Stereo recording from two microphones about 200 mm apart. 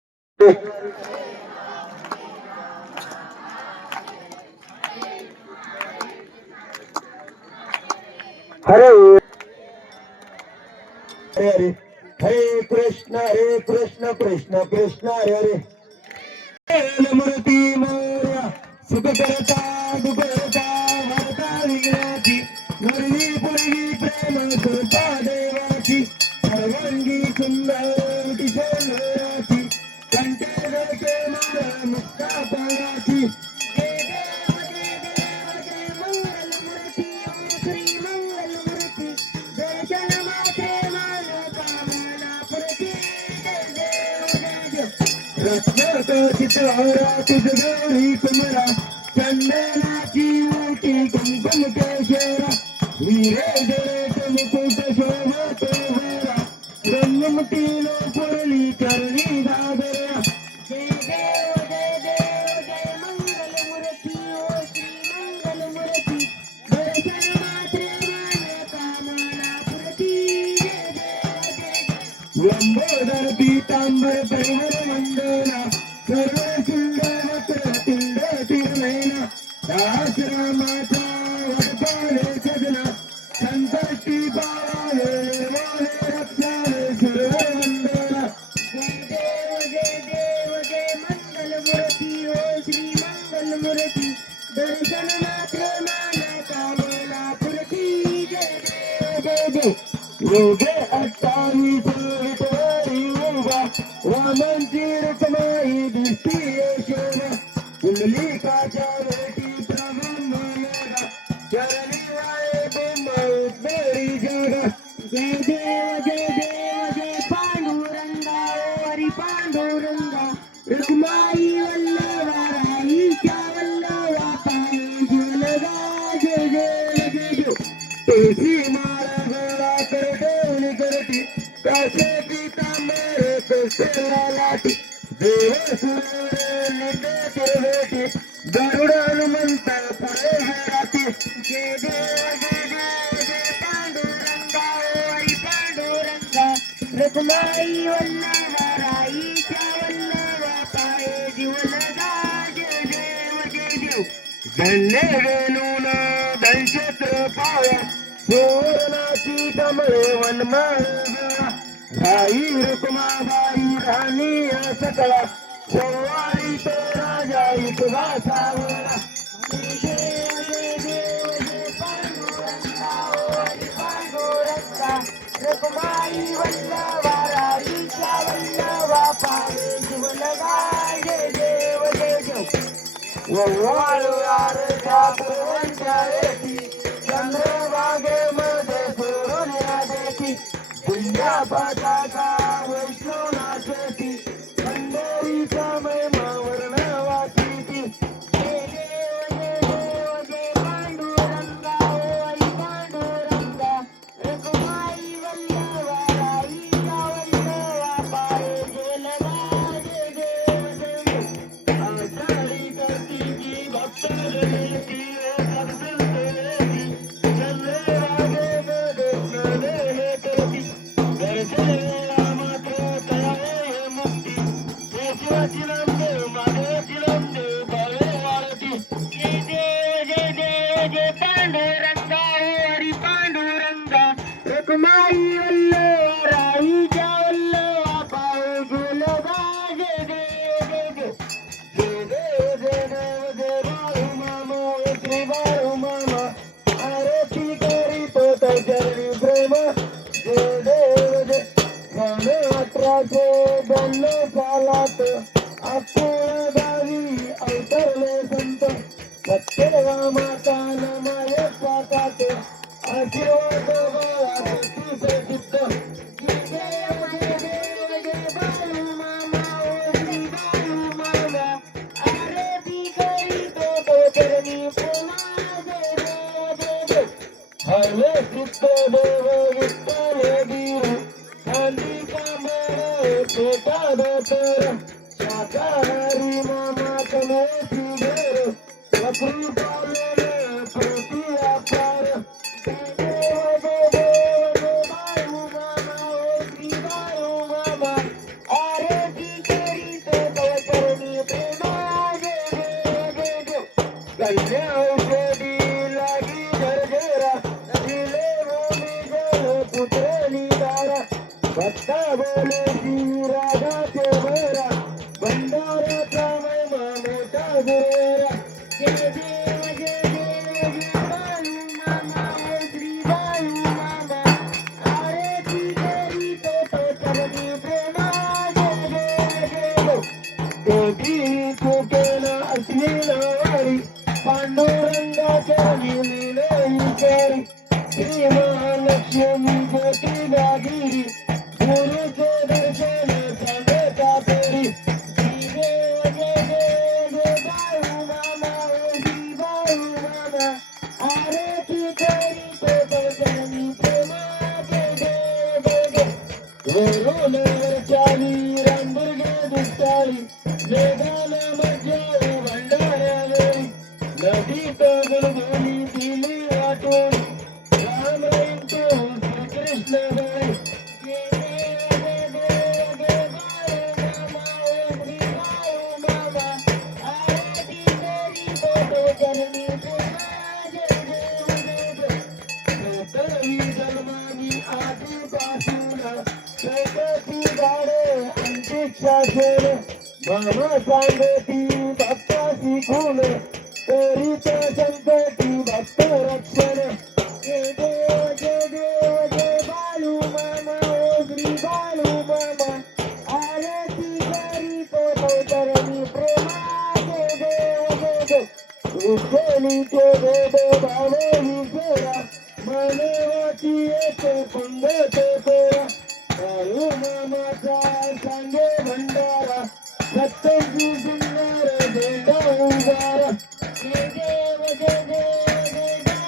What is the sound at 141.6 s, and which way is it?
Music, 65° left (ahead or behind).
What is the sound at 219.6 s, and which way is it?
Music, 45° left (ahead or behind).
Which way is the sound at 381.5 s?
50° right (ahead or behind).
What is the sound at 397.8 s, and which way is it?
Music, 30° right (ahead or behind).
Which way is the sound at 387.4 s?
50° right (ahead or behind).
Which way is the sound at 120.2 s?
55° left (ahead or behind).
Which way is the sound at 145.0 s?
55° left (ahead or behind).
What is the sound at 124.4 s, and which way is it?
Music, 60° left (ahead or behind).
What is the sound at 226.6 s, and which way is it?
Music, 40° left (ahead or behind).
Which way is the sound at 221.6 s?
30° right (ahead or behind).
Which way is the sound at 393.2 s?
40° right (ahead or behind).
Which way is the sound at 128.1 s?
55° left (ahead or behind).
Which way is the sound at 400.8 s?
30° right (ahead or behind).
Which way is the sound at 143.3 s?
65° left (ahead or behind).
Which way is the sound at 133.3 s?
60° left (ahead or behind).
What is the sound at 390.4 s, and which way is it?
Music, 40° right (ahead or behind).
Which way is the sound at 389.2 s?
50° right (ahead or behind).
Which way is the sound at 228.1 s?
30° left (ahead or behind).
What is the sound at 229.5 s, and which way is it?
Music, 40° left (ahead or behind).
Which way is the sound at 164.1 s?
10° left (ahead or behind).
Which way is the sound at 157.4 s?
55° right (ahead or behind).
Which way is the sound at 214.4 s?
45° left (ahead or behind).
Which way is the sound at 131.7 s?
45° right (ahead or behind).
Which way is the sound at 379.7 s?
50° right (ahead or behind).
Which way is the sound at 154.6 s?
50° left (ahead or behind).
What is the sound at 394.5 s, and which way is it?
Music, 40° right (ahead or behind).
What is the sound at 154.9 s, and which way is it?
Music, 45° left (ahead or behind).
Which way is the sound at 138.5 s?
50° left (ahead or behind).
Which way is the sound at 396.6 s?
30° right (ahead or behind).